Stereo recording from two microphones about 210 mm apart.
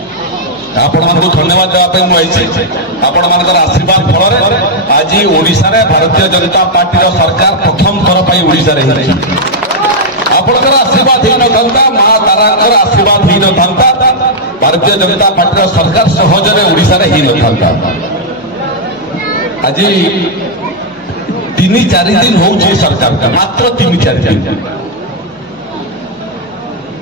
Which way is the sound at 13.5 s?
45° left (ahead or behind).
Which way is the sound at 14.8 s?
45° left (ahead or behind).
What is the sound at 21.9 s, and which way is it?
A man's voice, 45° left (ahead or behind).